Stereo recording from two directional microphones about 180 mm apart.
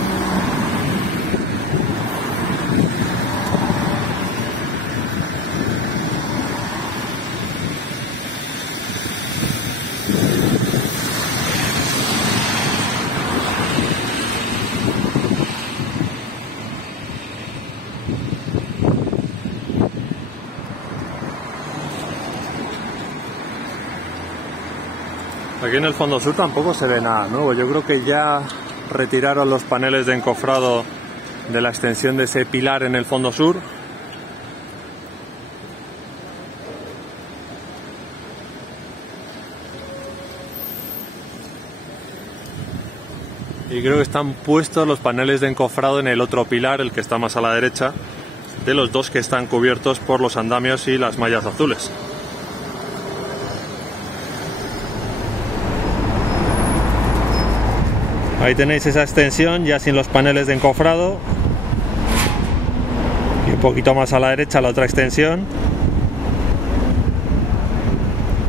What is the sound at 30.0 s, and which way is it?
Speech, 5° right (ahead or behind).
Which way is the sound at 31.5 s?
15° right (ahead or behind).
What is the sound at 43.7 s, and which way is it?
Speech, centre (ahead or behind).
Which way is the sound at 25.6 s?
5° right (ahead or behind).